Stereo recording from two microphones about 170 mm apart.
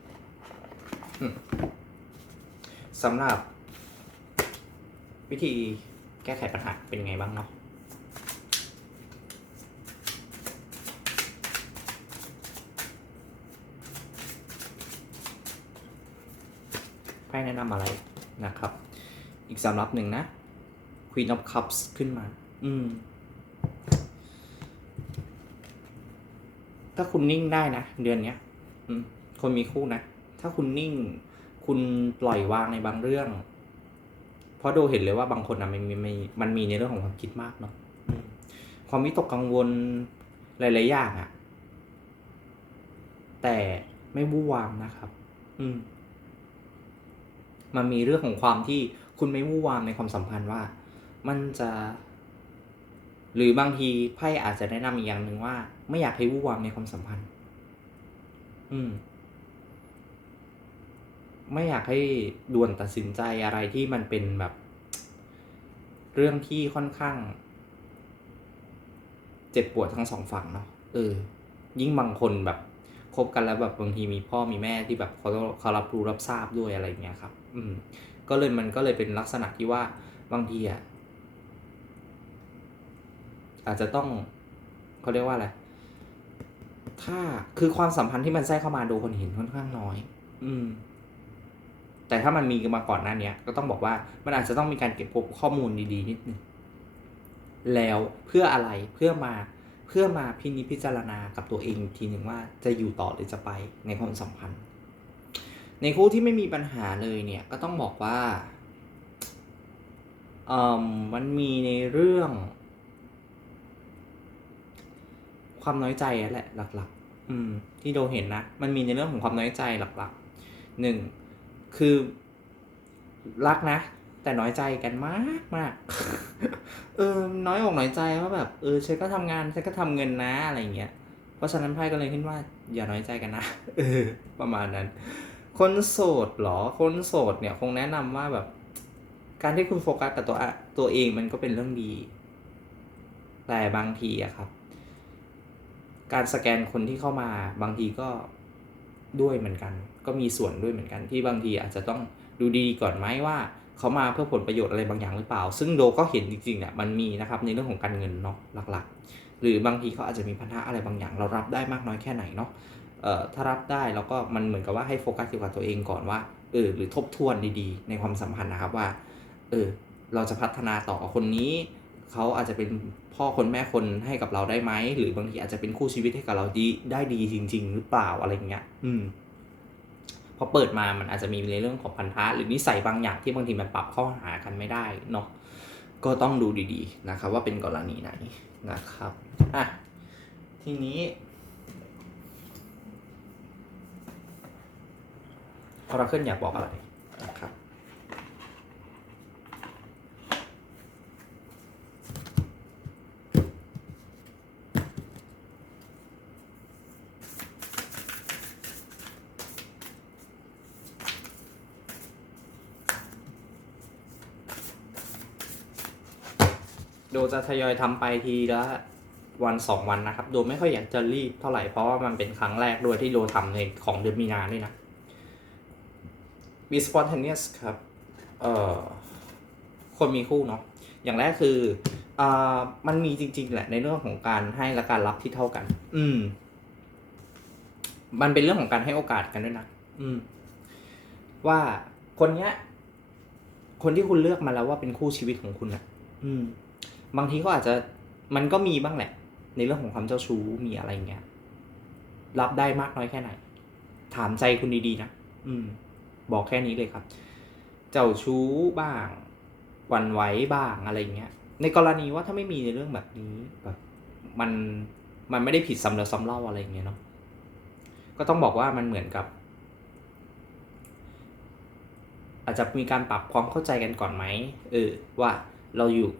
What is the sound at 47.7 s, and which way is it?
Speech, 5° left (ahead or behind).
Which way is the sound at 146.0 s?
Centre (ahead or behind).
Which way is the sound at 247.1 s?
5° left (ahead or behind).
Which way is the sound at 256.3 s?
5° left (ahead or behind).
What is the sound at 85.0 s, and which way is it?
Speech, centre (ahead or behind).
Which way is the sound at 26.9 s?
Centre (ahead or behind).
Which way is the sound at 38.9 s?
Centre (ahead or behind).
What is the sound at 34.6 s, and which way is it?
Speech, centre (ahead or behind).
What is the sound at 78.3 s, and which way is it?
Speech, centre (ahead or behind).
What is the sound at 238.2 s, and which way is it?
Speech, 5° left (ahead or behind).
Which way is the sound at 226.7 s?
5° left (ahead or behind).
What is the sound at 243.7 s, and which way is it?
Speech, 5° left (ahead or behind).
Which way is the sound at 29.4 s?
Centre (ahead or behind).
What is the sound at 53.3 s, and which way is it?
Speech, centre (ahead or behind).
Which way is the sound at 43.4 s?
5° left (ahead or behind).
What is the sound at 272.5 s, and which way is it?
Speech, 5° left (ahead or behind).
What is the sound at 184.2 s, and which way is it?
Speech, centre (ahead or behind).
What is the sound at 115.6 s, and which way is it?
Speech, centre (ahead or behind).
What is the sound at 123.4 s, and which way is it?
Speech, centre (ahead or behind).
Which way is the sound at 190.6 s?
Centre (ahead or behind).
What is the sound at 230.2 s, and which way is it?
Speech, centre (ahead or behind).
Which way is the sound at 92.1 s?
5° left (ahead or behind).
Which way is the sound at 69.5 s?
Centre (ahead or behind).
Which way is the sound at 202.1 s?
25° left (ahead or behind).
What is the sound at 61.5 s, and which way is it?
Speech, 5° left (ahead or behind).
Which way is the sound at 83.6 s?
Centre (ahead or behind).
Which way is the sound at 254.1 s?
5° left (ahead or behind).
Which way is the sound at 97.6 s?
Centre (ahead or behind).